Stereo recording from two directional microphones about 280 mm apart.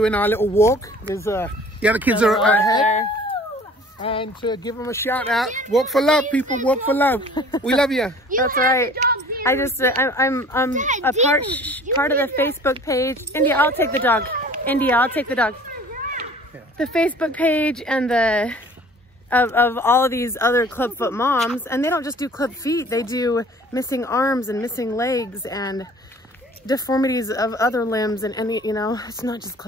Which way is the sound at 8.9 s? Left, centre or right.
Right.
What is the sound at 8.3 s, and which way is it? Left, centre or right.
Speech, right.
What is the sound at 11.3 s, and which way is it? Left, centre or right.
Speech, centre.